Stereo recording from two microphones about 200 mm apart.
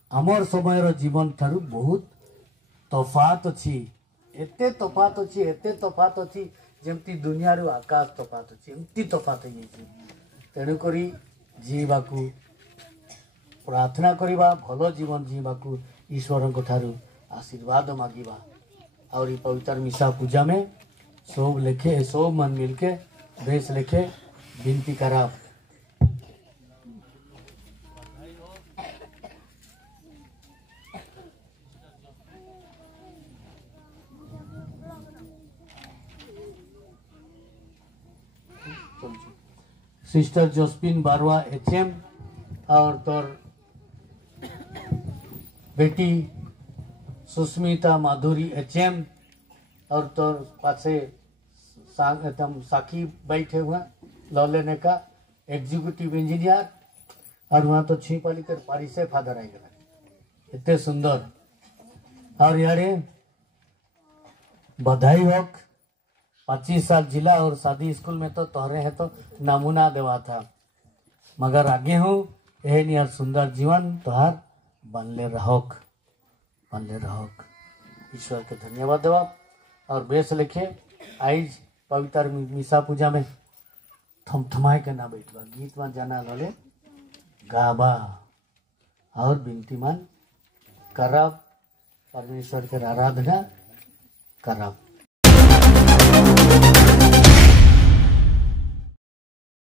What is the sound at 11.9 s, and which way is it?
Speech, 35° right (ahead or behind).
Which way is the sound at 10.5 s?
50° right (ahead or behind).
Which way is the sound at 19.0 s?
35° right (ahead or behind).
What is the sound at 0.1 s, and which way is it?
Speech, 40° right (ahead or behind).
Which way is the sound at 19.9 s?
40° right (ahead or behind).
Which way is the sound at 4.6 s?
40° right (ahead or behind).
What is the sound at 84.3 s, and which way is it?
Speech, 35° right (ahead or behind).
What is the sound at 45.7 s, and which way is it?
Speech, 45° right (ahead or behind).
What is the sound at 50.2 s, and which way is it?
Speech, 35° right (ahead or behind).